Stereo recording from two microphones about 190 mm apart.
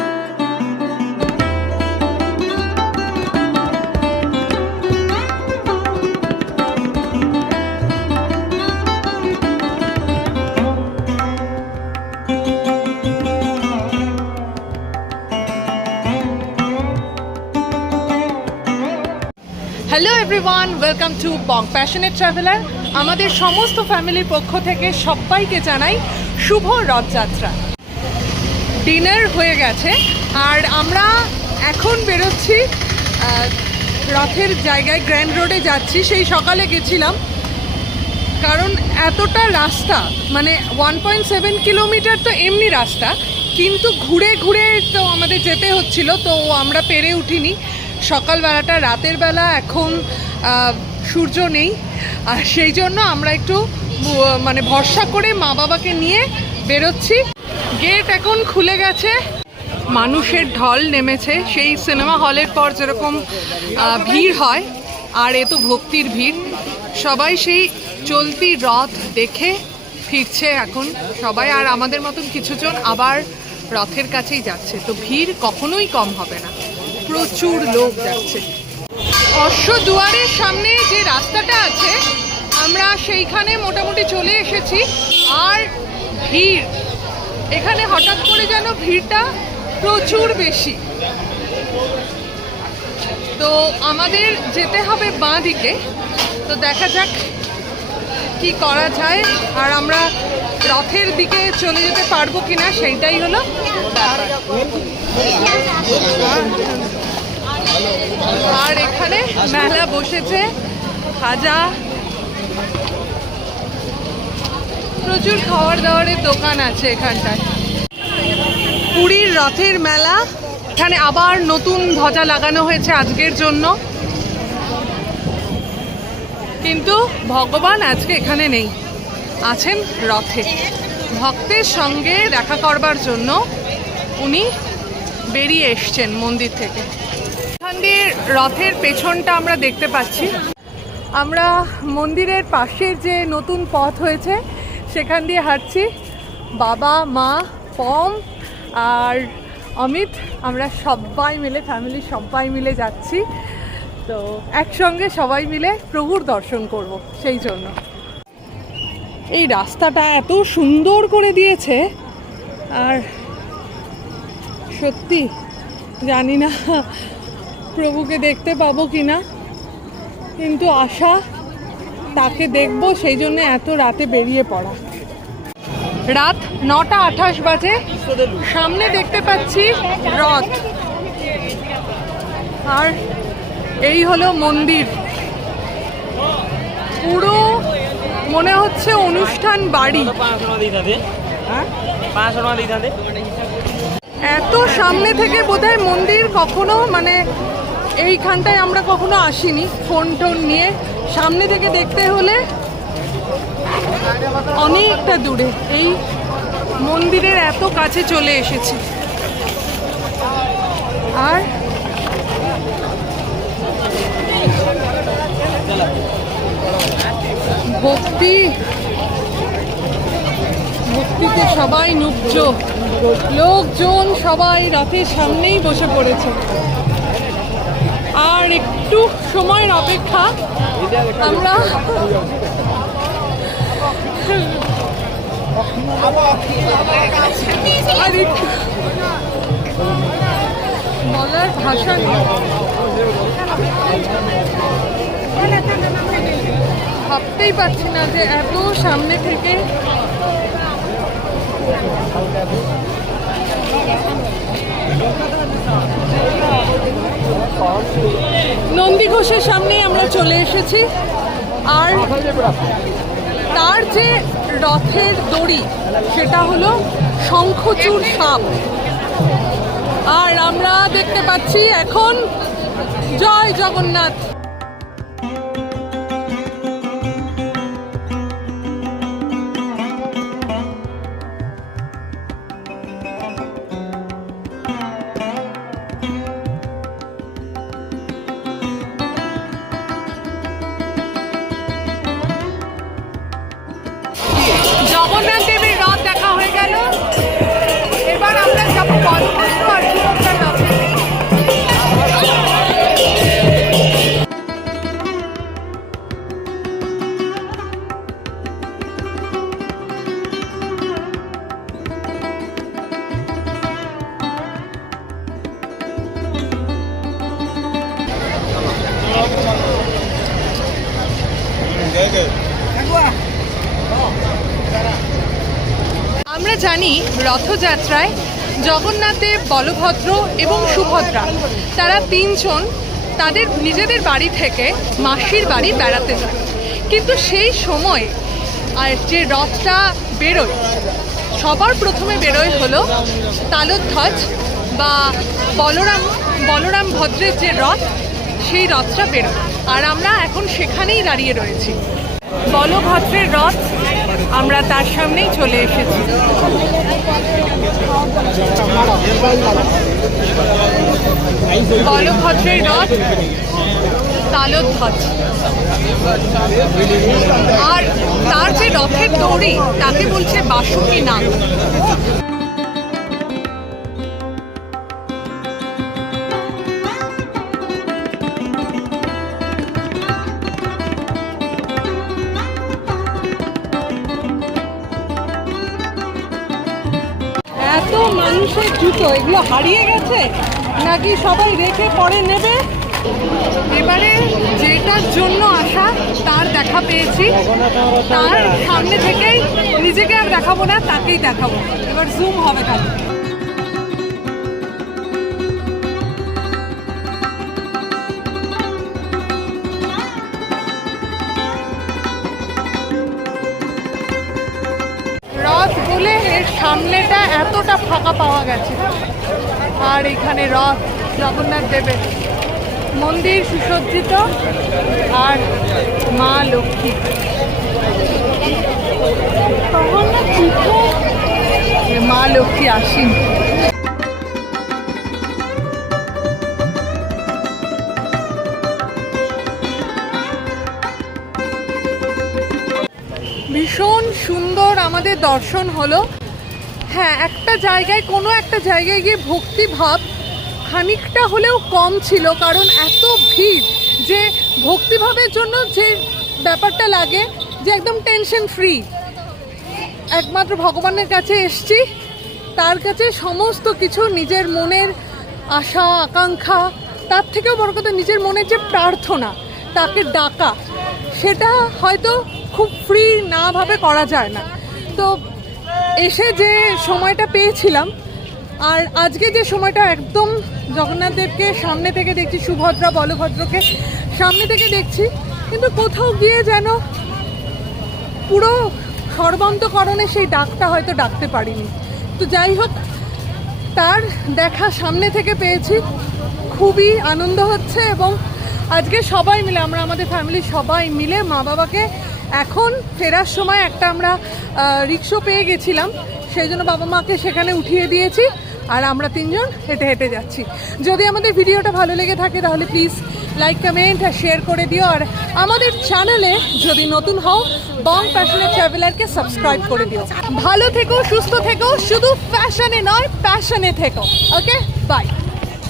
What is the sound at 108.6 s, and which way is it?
Speech, 5° right (ahead or behind).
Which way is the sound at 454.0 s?
15° left (ahead or behind).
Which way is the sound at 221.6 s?
30° left (ahead or behind).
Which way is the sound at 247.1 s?
20° left (ahead or behind).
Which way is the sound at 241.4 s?
20° left (ahead or behind).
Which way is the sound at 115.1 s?
10° left (ahead or behind).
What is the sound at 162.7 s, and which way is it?
Speech, 50° left (ahead or behind).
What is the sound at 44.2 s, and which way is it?
Speech, 15° left (ahead or behind).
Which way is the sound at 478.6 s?
20° left (ahead or behind).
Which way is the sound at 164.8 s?
25° left (ahead or behind).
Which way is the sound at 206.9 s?
10° left (ahead or behind).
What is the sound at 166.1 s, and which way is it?
Speech, 35° left (ahead or behind).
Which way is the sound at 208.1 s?
Centre (ahead or behind).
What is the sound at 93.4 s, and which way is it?
Speech, 10° left (ahead or behind).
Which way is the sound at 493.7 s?
15° left (ahead or behind).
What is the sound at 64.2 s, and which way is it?
Speech, centre (ahead or behind).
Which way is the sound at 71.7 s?
Centre (ahead or behind).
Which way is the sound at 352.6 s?
Centre (ahead or behind).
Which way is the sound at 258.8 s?
35° left (ahead or behind).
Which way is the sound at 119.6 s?
15° left (ahead or behind).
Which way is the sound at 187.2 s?
10° left (ahead or behind).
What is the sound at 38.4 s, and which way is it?
Speech, 15° left (ahead or behind).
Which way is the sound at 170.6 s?
35° left (ahead or behind).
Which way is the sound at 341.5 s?
Centre (ahead or behind).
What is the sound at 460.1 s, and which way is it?
Speech, 20° left (ahead or behind).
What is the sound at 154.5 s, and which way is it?
Speech, 15° left (ahead or behind).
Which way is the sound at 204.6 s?
25° left (ahead or behind).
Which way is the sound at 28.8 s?
5° left (ahead or behind).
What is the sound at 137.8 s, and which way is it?
Speech, centre (ahead or behind).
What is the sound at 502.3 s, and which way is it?
Speech, 20° left (ahead or behind).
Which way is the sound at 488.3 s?
15° left (ahead or behind).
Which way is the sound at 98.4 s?
10° left (ahead or behind).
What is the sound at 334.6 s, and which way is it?
Speech, centre (ahead or behind).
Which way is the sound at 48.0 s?
10° left (ahead or behind).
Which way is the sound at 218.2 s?
20° left (ahead or behind).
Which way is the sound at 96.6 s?
Centre (ahead or behind).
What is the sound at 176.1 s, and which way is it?
Speech, 5° left (ahead or behind).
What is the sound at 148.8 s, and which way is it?
Speech, centre (ahead or behind).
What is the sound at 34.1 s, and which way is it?
Speech, 15° left (ahead or behind).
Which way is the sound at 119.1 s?
10° left (ahead or behind).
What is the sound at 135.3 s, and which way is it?
Speech, 10° left (ahead or behind).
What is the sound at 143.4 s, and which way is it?
Speech, 15° left (ahead or behind).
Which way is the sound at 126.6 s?
5° left (ahead or behind).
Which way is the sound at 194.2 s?
15° left (ahead or behind).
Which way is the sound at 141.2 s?
15° left (ahead or behind).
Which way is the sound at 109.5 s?
5° left (ahead or behind).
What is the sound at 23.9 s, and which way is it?
Speech, 10° left (ahead or behind).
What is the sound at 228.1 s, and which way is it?
Speech, 35° left (ahead or behind).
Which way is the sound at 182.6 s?
15° left (ahead or behind).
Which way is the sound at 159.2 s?
20° left (ahead or behind).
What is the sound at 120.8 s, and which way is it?
Speech, centre (ahead or behind).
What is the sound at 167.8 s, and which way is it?
Speech, 30° left (ahead or behind).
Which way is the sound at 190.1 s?
30° right (ahead or behind).